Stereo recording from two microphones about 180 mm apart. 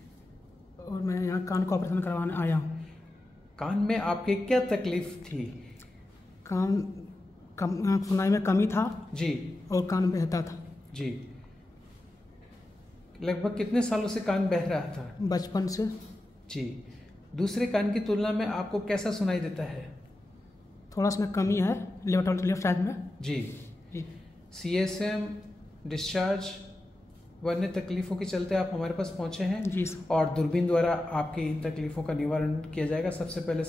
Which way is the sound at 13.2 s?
5° left (ahead or behind).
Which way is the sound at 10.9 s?
5° left (ahead or behind).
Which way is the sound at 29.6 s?
15° left (ahead or behind).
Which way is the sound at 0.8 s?
15° left (ahead or behind).